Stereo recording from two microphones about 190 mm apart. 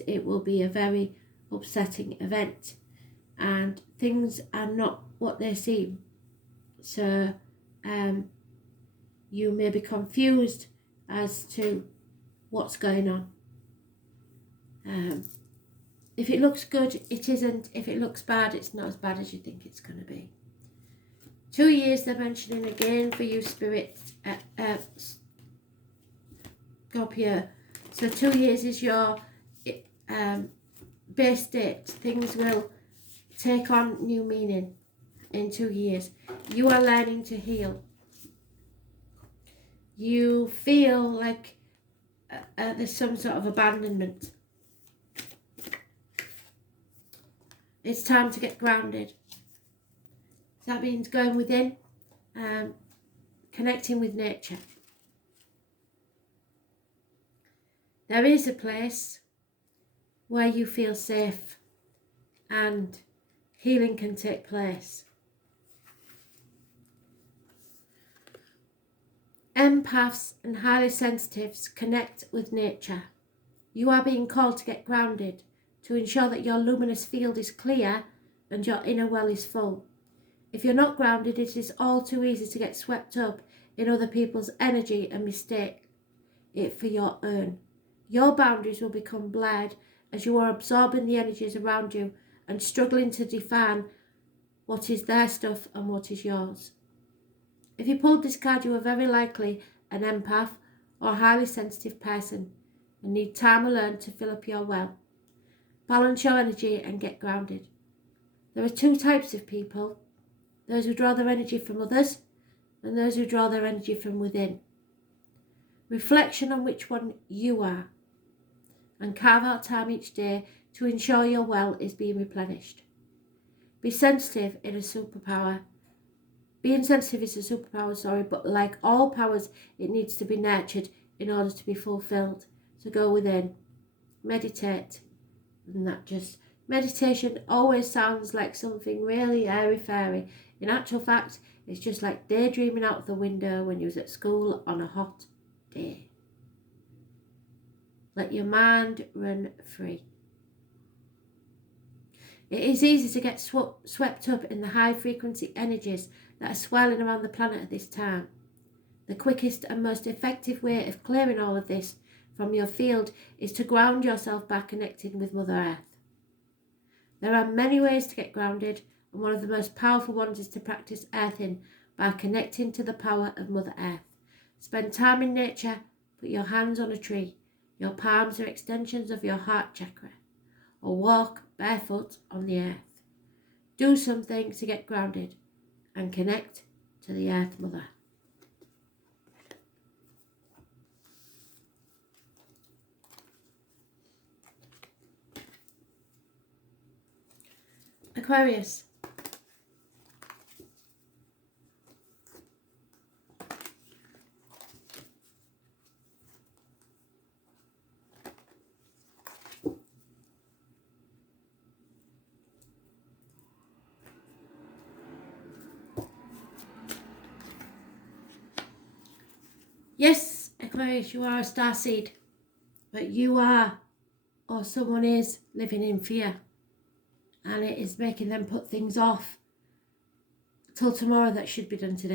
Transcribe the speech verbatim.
it will be a very upsetting event, and things are not what they seem. So um, you may be confused as to what's going on. Um, if it looks good, it isn't. If it looks bad, it's not as bad as you think it's going to be. Two years they're mentioning again for you, Spirit, uh, uh, Scorpio. So two years is your um, base date. Things will take on new meaning in two years. You are learning to heal. You feel like uh, uh, there's some sort of abandonment. It's time to get grounded. So that means going within, um, connecting with nature. There is a place where you feel safe and healing can take place. Empaths and highly sensitives connect with nature. You are being called to get grounded, to ensure that your luminous field is clear and your inner well is full. If you're not grounded, it is all too easy to get swept up in other people's energy and mistake it for your own. Your boundaries will become blurred as you are absorbing the energies around you and struggling to define what is their stuff and what is yours. If you pulled this card, you are very likely an empath or highly sensitive person and need time alone to fill up your well. Balance your energy and get grounded. There are two types of people: those who draw their energy from others and those who draw their energy from within. Reflection on which one you are, and carve out time each day to ensure your well is being replenished. Be sensitive in a superpower. Being sensitive is a superpower, sorry, but like all powers, it needs to be nurtured in order to be fulfilled. So go within, meditate, and that just, meditation always sounds like something really airy-fairy. In actual fact, it's just like daydreaming out of the window when you was at school on a hot day. Let your mind run free. It is easy to get sw- swept up in the high frequency energies that are swirling around the planet at this time. The quickest and most effective way of clearing all of this from your field is to ground yourself by connecting with Mother Earth. There are many ways to get grounded, and one of the most powerful ones is to practice earthing by connecting to the power of Mother Earth. Spend time in nature, put your hands on a tree. Your palms are extensions of your heart chakra, or walk barefoot on the earth. Do something to get grounded and connect to the Earth Mother. Aquarius. Yes, Aquarius, you are a starseed, but you are, or someone is, living in fear. And it is making them put things off till tomorrow that should be done today.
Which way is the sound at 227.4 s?
50° left (ahead or behind).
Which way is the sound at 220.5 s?
55° left (ahead or behind).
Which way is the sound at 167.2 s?
50° left (ahead or behind).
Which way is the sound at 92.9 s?
55° left (ahead or behind).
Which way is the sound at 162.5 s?
55° left (ahead or behind).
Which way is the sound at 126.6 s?
50° left (ahead or behind).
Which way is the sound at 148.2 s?
50° left (ahead or behind).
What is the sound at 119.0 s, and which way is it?
Speech, 55° left (ahead or behind).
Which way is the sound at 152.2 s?
55° left (ahead or behind).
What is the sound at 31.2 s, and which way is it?
A woman's voice, 55° left (ahead or behind).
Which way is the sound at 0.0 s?
45° left (ahead or behind).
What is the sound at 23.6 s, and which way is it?
A woman's voice, 55° left (ahead or behind).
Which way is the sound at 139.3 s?
50° left (ahead or behind).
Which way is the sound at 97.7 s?
55° left (ahead or behind).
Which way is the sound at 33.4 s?
55° left (ahead or behind).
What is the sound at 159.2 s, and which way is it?
A woman's voice, 55° left (ahead or behind).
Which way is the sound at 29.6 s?
55° left (ahead or behind).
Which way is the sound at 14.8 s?
45° left (ahead or behind).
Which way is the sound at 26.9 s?
55° left (ahead or behind).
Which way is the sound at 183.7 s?
50° left (ahead or behind).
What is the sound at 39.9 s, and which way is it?
A woman's voice, 55° left (ahead or behind).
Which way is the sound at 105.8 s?
55° left (ahead or behind).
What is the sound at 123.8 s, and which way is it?
Speech, 50° left (ahead or behind).